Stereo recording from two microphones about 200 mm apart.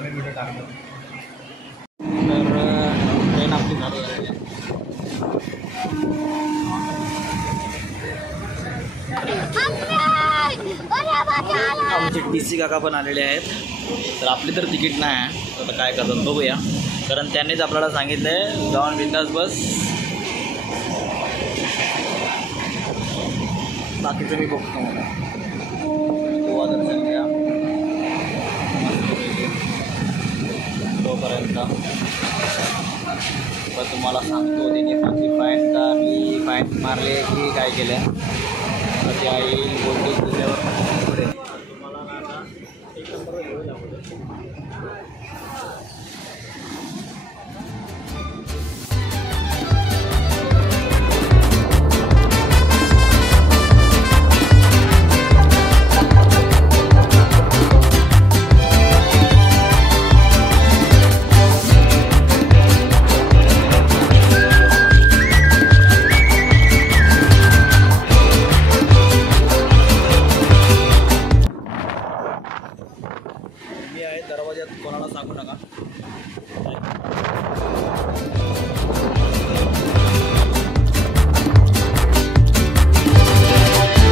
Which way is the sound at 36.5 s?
10° right (ahead or behind).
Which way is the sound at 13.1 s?
5° right (ahead or behind).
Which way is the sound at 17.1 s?
Centre (ahead or behind).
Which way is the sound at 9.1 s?
Centre (ahead or behind).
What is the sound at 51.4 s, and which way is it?
Music, centre (ahead or behind).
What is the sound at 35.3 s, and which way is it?
Speech, 10° right (ahead or behind).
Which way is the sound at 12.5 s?
20° right (ahead or behind).